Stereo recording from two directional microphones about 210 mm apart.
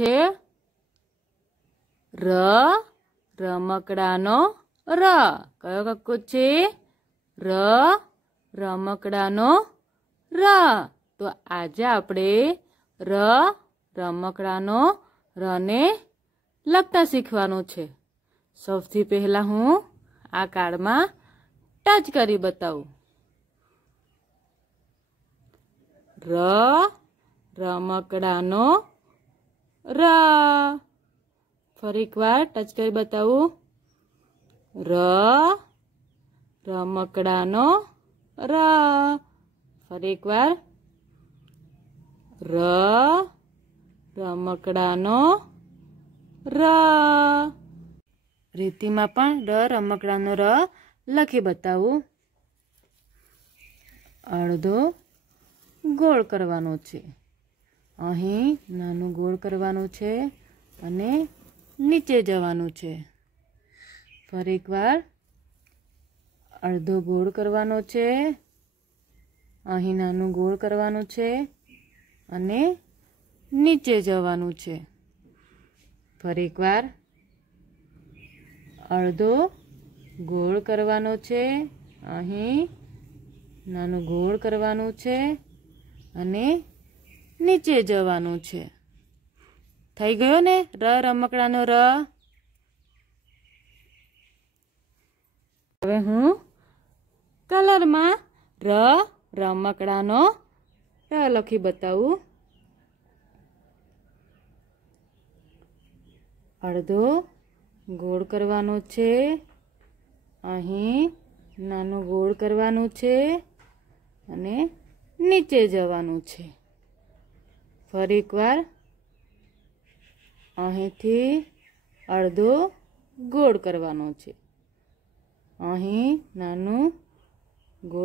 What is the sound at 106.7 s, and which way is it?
Speech, 45° right (ahead or behind).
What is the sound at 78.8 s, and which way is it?
Speech, 50° right (ahead or behind).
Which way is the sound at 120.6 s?
45° right (ahead or behind).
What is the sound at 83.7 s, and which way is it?
Speech, 50° right (ahead or behind).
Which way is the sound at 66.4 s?
50° right (ahead or behind).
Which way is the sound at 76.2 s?
45° right (ahead or behind).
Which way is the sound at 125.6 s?
45° right (ahead or behind).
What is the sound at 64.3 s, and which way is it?
Speech, 45° right (ahead or behind).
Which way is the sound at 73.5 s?
25° right (ahead or behind).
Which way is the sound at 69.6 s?
45° right (ahead or behind).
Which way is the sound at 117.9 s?
40° right (ahead or behind).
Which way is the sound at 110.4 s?
45° right (ahead or behind).